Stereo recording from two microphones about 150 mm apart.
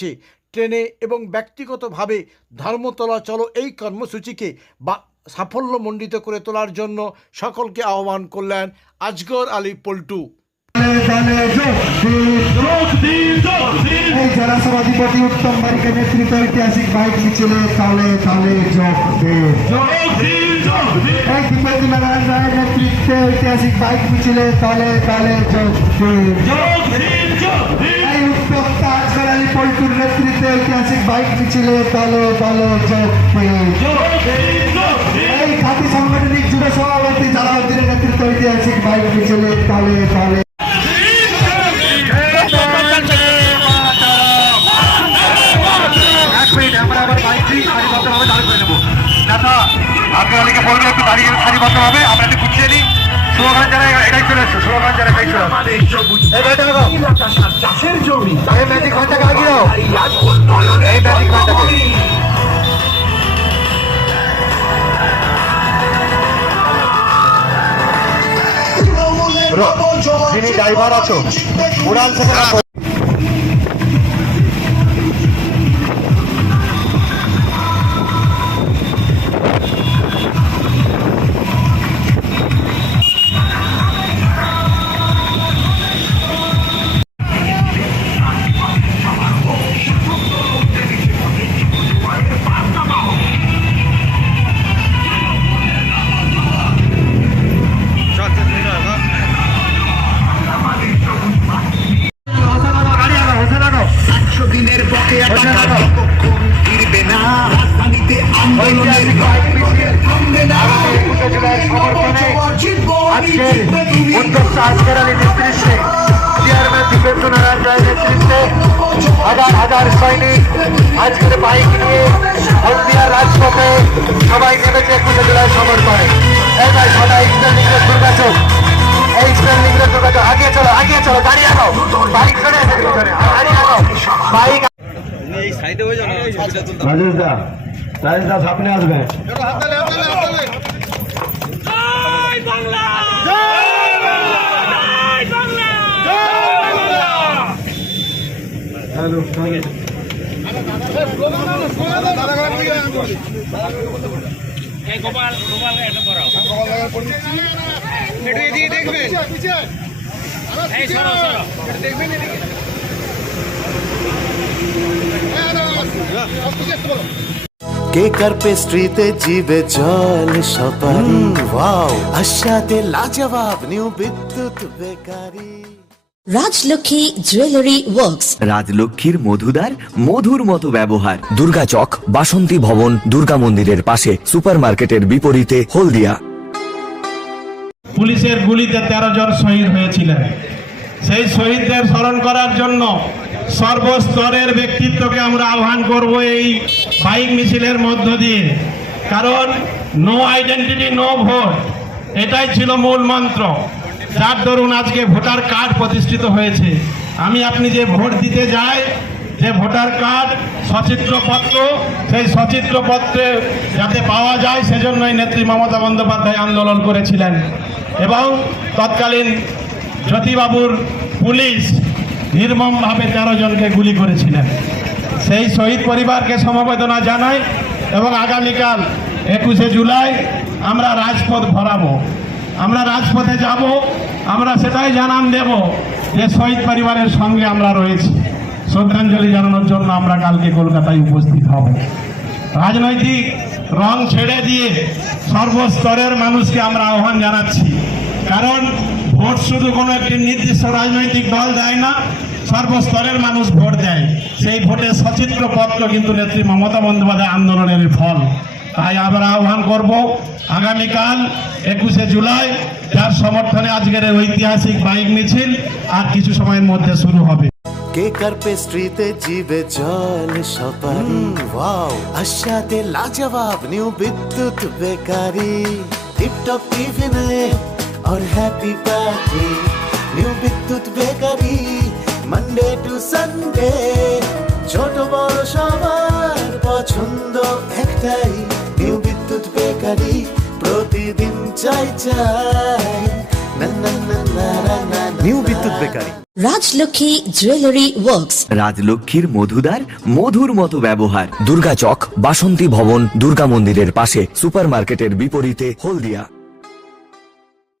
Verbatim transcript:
ট্রেনে এবং ব্যক্তিগতভাবে ধর্মতলা চলো এই কর্মসূচিকে বা সাফল্যমণ্ডিত করে তোলার জন্য সকলকে আহ্বান করলেন আজগর আলী পল্টু। জেলা সভাধিপতি উত্তম বারিকের নেতৃত্বে ঐতিহাসিক বাইক মিছিলে তালে তালে যোগ দিন। এই দীপেন্দ্র নারায়ণ রায়ের নেতৃত্বে ঐতিহাসিক বাইক মিছিলে তালে তালে যোগ দিন। এই উদ্যোক্তা আজগর আলী পল্টুর নেতৃত্বে ঐতিহাসিক বাইক মিছিলে তালে তালে যোগ দিন। এই খাতি সাংগঠনিক যুব সভাপতি জালাউদ্দিনের নেতৃত্বে ঐতিহাসিক বাইক মিছিলে তালে তালে আজগরকে বলবে একটু দাঁড়িয়ে সারিবদ্ধ হবে, আমরা একটু গুছিয়ে নিই। স্লোগান যারা এটাই চলে এসছো, স্লোগান যারা এটাই চলে চাষের জমি এই ম্যাজিক ঘন্টাকে আগিয়ে দাও, এই ম্যাজিক ঘন্টাকে যিনি ড্রাইভার আছো উড়ান থেকে আজগর আলী নেতৃত্বে চেয়ারম্যান দীপেন্দ্র নারায়ণ রায়ের নেতৃত্বে হাজার হাজার সৈনিক আজকের বাইক নিয়ে হলদিয়া রাজপথে সবাই নেমেছে একুশে জুলাই সমর্পণে। এটাই সবাই স্ট্যান্ডিংয়ের দুর্গাচক, এই স্ট্যান্ডিংয়ের দুর্গাচক আগিয়ে চলো, আগিয়ে চলো, দাঁড়িয়ে আগাও, বাইক সরে এসে দাঁড়িয়ে আগাও, বাইক রাজেশ দা, রাজেশ দা সামনে আসবে। গোপাল গোপাল এটা করাও, গোপাল দেখবেন। কেক আর পেস্ট্রিতে জিভে জল সপারি, ওয়াও আশাতে লাজবাব নিউ বিদ্যুৎ বেকারি। রাজলক্ষ্মী জুয়েলারি ওয়ার্কস, রাজলক্ষ্মীর মধুদার মধুর মতো ব্যবহার। দুর্গা চক, বাসন্তী ভবন, দুর্গা মন্দিরের পাশে, সুপার মার্কেটের বিপরীতে, হলদিয়া। পুলিশের গুলিতে তেরো জন শহীদ হয়েছিলেন। সেই শহীদদের স্মরণ করার জন্য সর্বস্তরের ব্যক্তিত্বকে আমরা আহ্বান করব এই বাইক মিছিলের মধ্য দিয়ে। কারণ নো আইডেন্টিটি নো ভোট, এটাই ছিল মূল মন্ত্র, যার দরুন আজকে ভোটার কার্ড প্রতিষ্ঠিত হয়েছে। আমি আপনি যে ভোট দিতে যাই, যে ভোটার কার্ড সচিত্রপত্র, সেই সচিত্রপত্রে যাতে পাওয়া যায় সেজন্যই নেত্রী মমতা বন্দ্যোপাধ্যায় আন্দোলন করেছিলেন। এবং তৎকালীন জ্যোতিবাবুর পুলিশ নির্মমভাবে তেরো জনকে গুলি করেছিলেন। সেই শহীদ পরিবারকে সমবেদনা জানাই এবং আগামীকাল একুশে জুলাই আমরা রাজপথ ভরাবো, আমরা রাজপথে যাব, আমরা সেটাই জানান দেব যে শহীদ পরিবারের সঙ্গে আমরা রয়েছি। শ্রদ্ধাঞ্জলি জানানোর জন্য আমরা কালকে কলকাতায় উপস্থিত হব। রাজনৈতিক রং ছেড়ে দিয়ে সর্বস্তরের মানুষকে আমরা আহ্বান জানাচ্ছি। কারণ ভোট শুধু কোনো একটি নির্দিষ্ট রাজনৈতিক দল দেয় না, সর্বস্তরের মানুষ ভোট দেয়। সেই ভোটের সচিত্র পত্র কিন্তু নেত্রী মমতা বন্দ্যোপাধ্যায় আন্দোলনের ফল। তাই আমরা আহ্বান করব আগামীকাল একুশে জুলাই, যার সমর্থনে আজকের ঐতিহাসিক বাইক মিছিল আর কিছু সময়ের মধ্যে শুরু হবে। কেক আর পেস্ট্রিতে জিভে জল সপারি, ওয়াও আশাতে লাজবাব নিউ বিদ্যুৎ বেকারি। টিপটপ টিফিনে और हैप्पी पार्टी, न्यू विद्युत बेकारी, मंडे टू संडे। ছোট বড় সবার পছন্দ একটাই, নিউ বিদ্যুৎ বেকারি, প্রতিদিন চাই চাই না না না না না। নিউ বিদ্যুৎ বেকারি। রাজলক্ষ্মী জুয়েলারি ওয়ার্কস, রাজলক্ষ্মীর মধুদার মধুর মতো ব্যবহার। দুর্গা চক, বাসন্তী ভবন, দুর্গা মন্দিরের পাশে, সুপার মার্কেটের বিপরীতে, হলদিয়া।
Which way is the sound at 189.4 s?
10° right (ahead or behind).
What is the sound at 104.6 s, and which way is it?
Music, 25° right (ahead or behind).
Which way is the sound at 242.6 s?
Centre (ahead or behind).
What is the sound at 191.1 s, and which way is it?
A man's voice, 5° right (ahead or behind).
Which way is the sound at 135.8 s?
60° left (ahead or behind).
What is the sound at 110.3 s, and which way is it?
Music, 25° right (ahead or behind).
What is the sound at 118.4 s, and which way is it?
Music, 25° right (ahead or behind).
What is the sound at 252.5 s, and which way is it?
A man's voice, 25° right (ahead or behind).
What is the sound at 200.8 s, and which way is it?
A man's voice, 5° right (ahead or behind).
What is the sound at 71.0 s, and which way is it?
Speech, 20° left (ahead or behind).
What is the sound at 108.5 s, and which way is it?
Music, 30° right (ahead or behind).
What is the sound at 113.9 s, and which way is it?
Music, 20° right (ahead or behind).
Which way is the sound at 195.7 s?
5° right (ahead or behind).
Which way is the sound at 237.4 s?
Centre (ahead or behind).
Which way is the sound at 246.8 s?
30° right (ahead or behind).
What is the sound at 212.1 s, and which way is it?
A man's voice, 10° right (ahead or behind).